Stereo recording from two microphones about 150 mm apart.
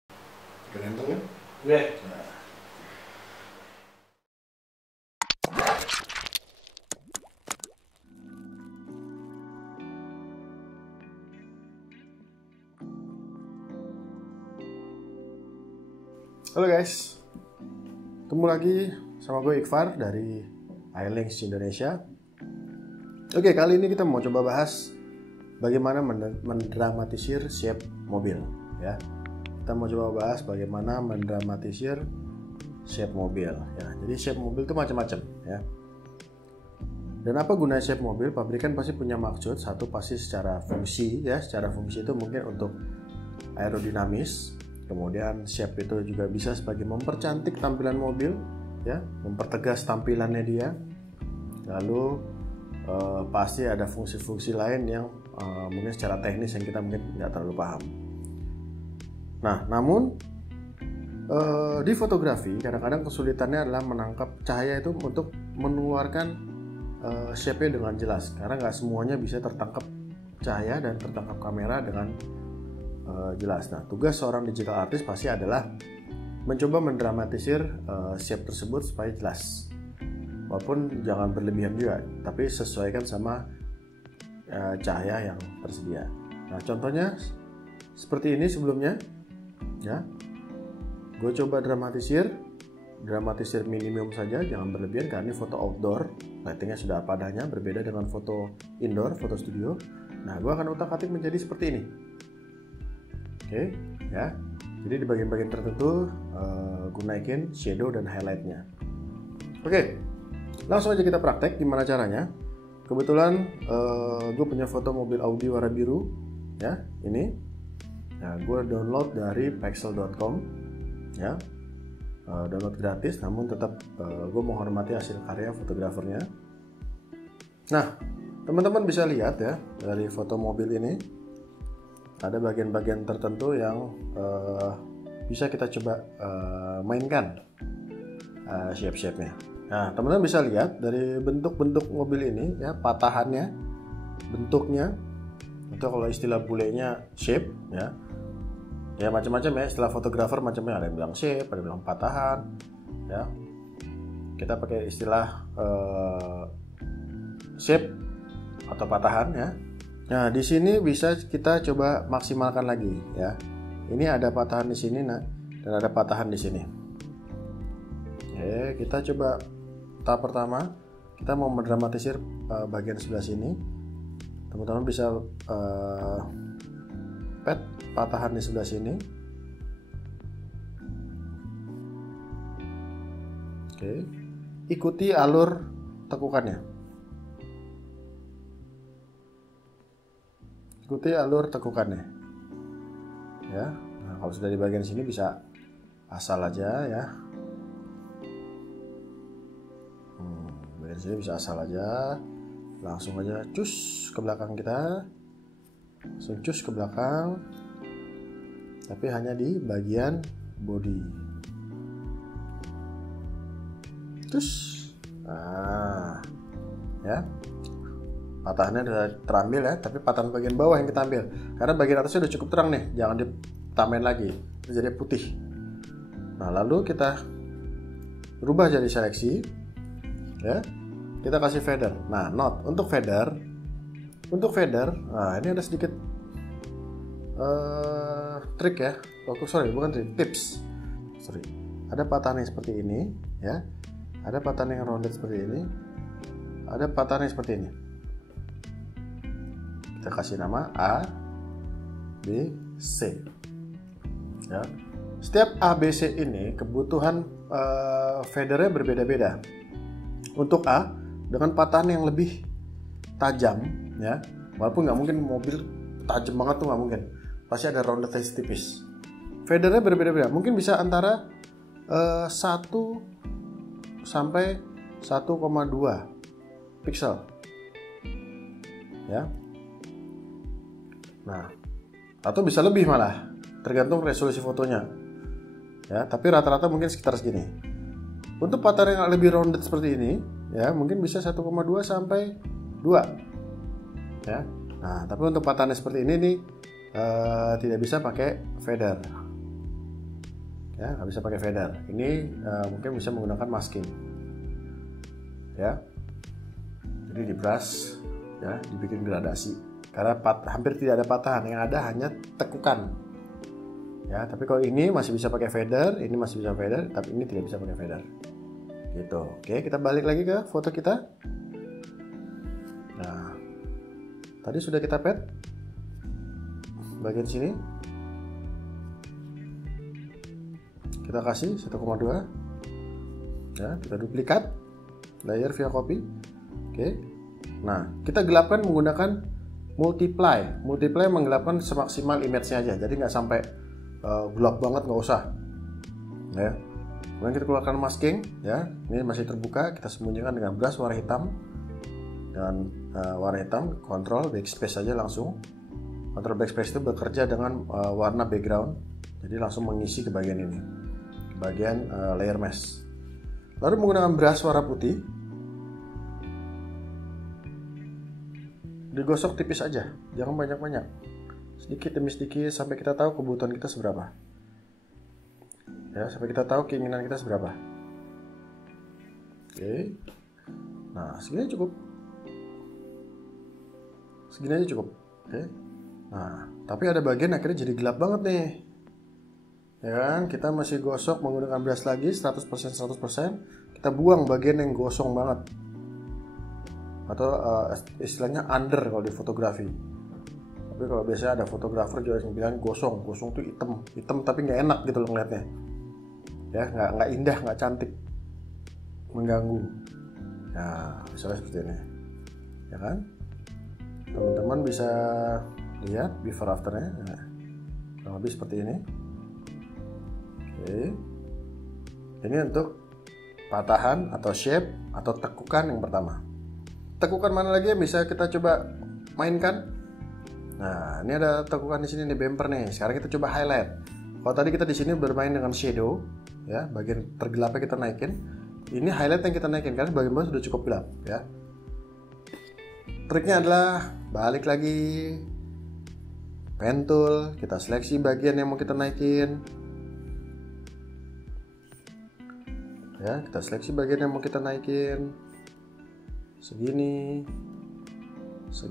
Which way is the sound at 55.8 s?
15° right (ahead or behind).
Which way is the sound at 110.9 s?
10° right (ahead or behind).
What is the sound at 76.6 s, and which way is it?
Speech, 10° right (ahead or behind).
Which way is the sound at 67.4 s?
15° right (ahead or behind).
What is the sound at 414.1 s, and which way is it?
Speech, 5° right (ahead or behind).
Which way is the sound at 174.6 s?
Centre (ahead or behind).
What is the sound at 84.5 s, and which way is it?
Speech, 20° right (ahead or behind).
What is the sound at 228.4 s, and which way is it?
Speech, 10° right (ahead or behind).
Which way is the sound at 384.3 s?
10° right (ahead or behind).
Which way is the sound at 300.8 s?
10° right (ahead or behind).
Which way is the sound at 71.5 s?
20° right (ahead or behind).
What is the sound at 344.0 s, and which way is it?
Speech, 5° right (ahead or behind).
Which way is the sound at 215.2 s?
15° right (ahead or behind).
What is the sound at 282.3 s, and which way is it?
Speech, 10° right (ahead or behind).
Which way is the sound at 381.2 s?
5° right (ahead or behind).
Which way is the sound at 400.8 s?
10° right (ahead or behind).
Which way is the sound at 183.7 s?
5° right (ahead or behind).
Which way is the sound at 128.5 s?
5° right (ahead or behind).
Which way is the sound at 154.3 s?
15° right (ahead or behind).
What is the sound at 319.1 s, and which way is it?
Speech, 5° right (ahead or behind).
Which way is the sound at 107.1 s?
15° right (ahead or behind).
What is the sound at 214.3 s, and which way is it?
Speech, centre (ahead or behind).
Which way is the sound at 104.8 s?
15° right (ahead or behind).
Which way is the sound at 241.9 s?
Centre (ahead or behind).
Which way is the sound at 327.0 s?
10° right (ahead or behind).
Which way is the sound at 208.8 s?
Centre (ahead or behind).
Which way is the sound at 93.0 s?
20° right (ahead or behind).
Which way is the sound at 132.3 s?
5° right (ahead or behind).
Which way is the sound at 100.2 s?
15° right (ahead or behind).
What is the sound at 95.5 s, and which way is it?
Speech, 15° right (ahead or behind).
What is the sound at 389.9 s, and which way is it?
Speech, 15° right (ahead or behind).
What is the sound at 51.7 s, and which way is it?
Speech, centre (ahead or behind).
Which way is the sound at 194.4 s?
5° right (ahead or behind).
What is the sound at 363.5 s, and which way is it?
Speech, 15° right (ahead or behind).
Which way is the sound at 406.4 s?
15° right (ahead or behind).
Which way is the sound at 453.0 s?
5° right (ahead or behind).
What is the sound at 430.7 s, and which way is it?
Speech, 20° right (ahead or behind).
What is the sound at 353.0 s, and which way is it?
Speech, 5° right (ahead or behind).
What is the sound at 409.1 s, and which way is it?
Speech, 15° right (ahead or behind).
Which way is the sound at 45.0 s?
10° right (ahead or behind).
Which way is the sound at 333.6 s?
15° right (ahead or behind).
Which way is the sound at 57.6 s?
10° right (ahead or behind).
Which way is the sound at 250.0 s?
5° right (ahead or behind).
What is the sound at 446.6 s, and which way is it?
Speech, 5° right (ahead or behind).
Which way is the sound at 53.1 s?
15° right (ahead or behind).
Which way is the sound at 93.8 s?
Centre (ahead or behind).